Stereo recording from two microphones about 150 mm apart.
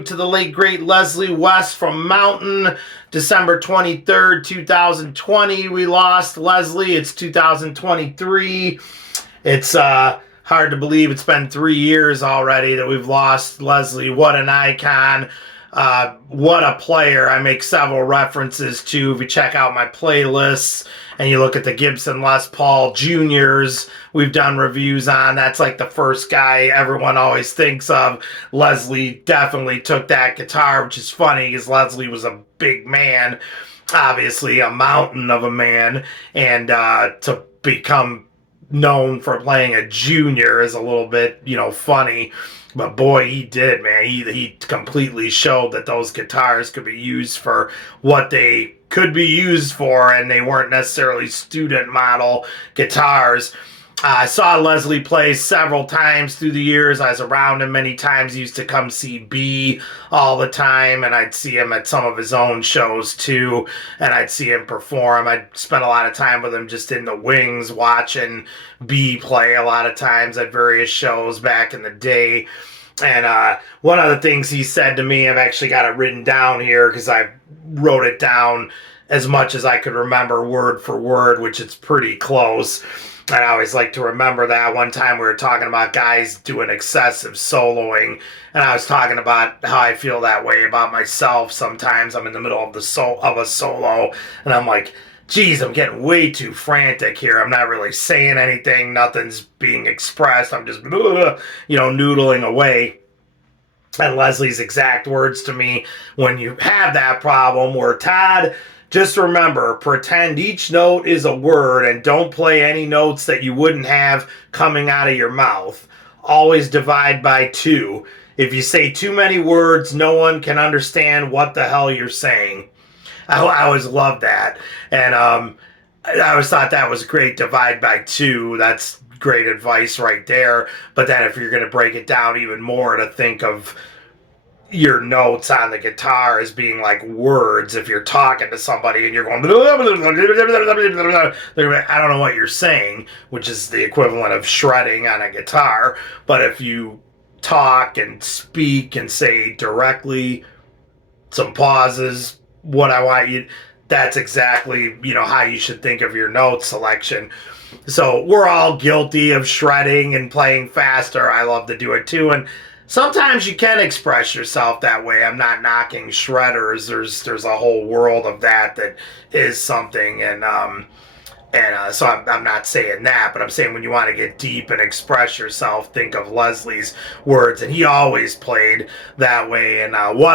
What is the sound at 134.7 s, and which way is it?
Speech, 30° left (ahead or behind).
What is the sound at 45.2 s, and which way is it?
Speech, 30° left (ahead or behind).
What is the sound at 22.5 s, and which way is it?
Speech, 30° left (ahead or behind).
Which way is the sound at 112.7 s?
20° left (ahead or behind).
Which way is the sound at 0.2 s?
30° left (ahead or behind).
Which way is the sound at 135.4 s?
25° left (ahead or behind).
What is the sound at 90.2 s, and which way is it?
Speech, 30° left (ahead or behind).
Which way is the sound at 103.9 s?
25° left (ahead or behind).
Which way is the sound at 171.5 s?
30° left (ahead or behind).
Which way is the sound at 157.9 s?
30° left (ahead or behind).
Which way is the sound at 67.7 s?
30° left (ahead or behind).